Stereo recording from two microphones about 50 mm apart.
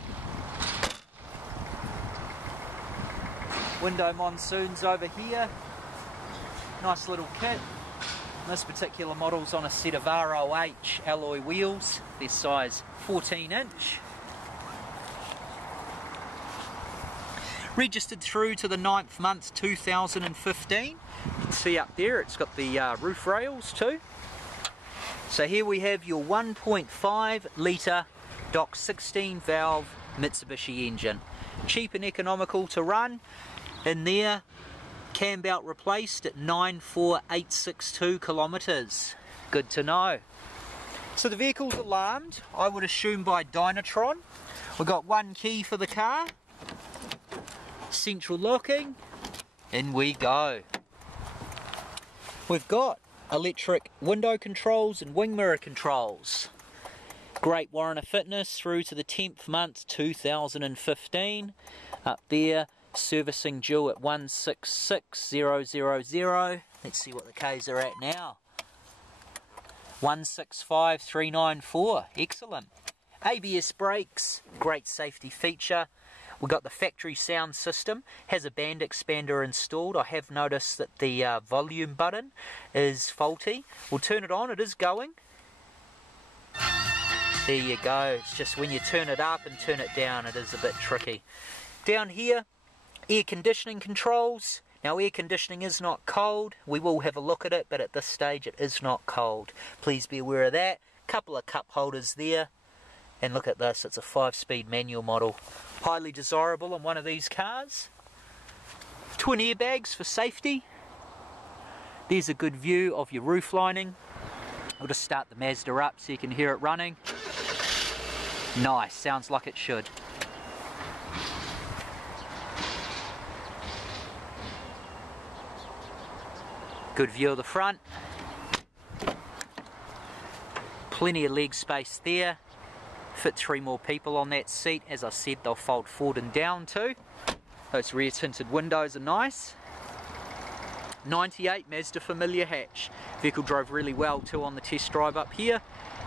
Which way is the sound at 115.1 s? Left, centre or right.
Centre.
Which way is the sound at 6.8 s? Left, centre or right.
Right.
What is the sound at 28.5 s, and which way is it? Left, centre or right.
Speech, left.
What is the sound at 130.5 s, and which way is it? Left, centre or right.
Speech, centre.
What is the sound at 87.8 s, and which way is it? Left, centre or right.
Speech, left.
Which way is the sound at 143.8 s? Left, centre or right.
Left.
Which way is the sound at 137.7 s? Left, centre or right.
Left.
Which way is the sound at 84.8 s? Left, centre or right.
Centre.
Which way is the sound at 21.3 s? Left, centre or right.
Left.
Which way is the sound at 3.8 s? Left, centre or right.
Right.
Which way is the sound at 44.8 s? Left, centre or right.
Left.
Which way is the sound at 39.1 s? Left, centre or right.
Left.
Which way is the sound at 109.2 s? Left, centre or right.
Left.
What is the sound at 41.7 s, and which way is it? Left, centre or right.
Speech, left.